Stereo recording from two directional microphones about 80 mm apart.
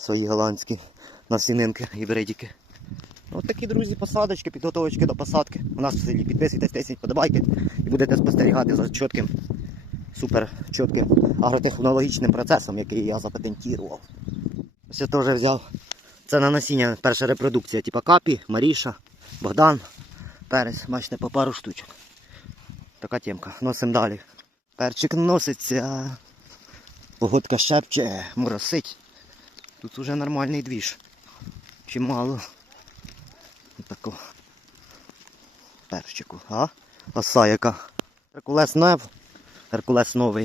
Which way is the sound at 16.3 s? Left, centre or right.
Right.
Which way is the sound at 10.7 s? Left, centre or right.
Right.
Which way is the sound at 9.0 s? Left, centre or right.
Right.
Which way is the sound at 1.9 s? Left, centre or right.
Centre.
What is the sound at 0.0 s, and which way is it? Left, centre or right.
Speech, right.